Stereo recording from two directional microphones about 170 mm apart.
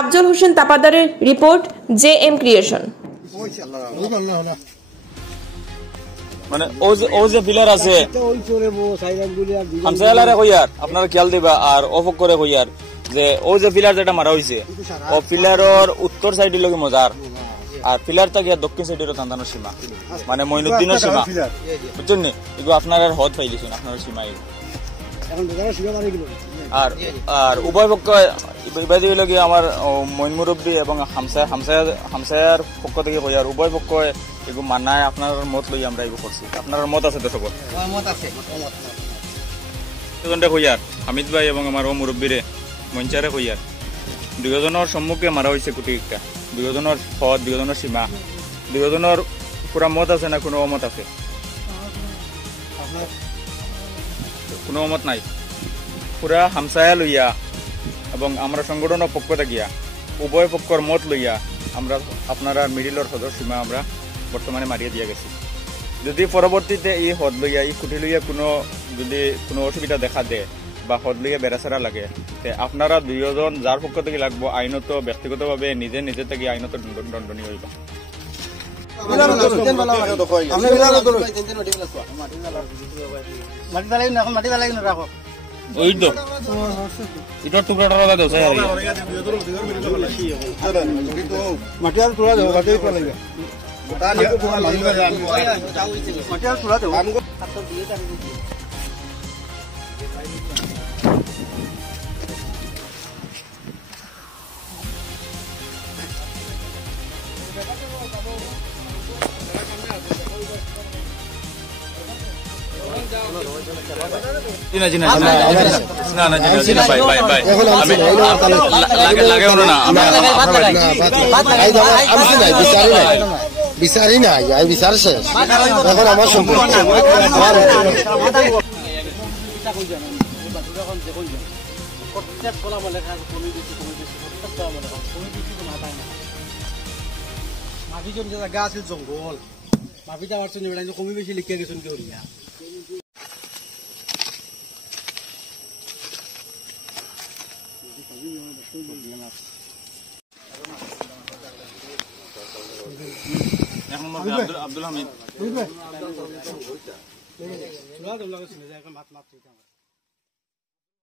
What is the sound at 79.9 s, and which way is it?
Speech, centre (ahead or behind).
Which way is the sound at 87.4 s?
65° right (ahead or behind).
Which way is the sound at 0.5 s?
15° right (ahead or behind).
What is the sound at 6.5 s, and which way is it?
Speech, 25° right (ahead or behind).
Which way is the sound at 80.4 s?
15° left (ahead or behind).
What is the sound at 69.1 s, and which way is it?
Speech, 15° right (ahead or behind).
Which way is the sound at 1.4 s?
Centre (ahead or behind).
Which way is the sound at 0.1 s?
30° right (ahead or behind).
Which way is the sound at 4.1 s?
60° right (ahead or behind).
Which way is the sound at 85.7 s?
45° right (ahead or behind).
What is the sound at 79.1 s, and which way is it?
A man's voice, 20° left (ahead or behind).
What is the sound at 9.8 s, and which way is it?
A man's voice, 30° right (ahead or behind).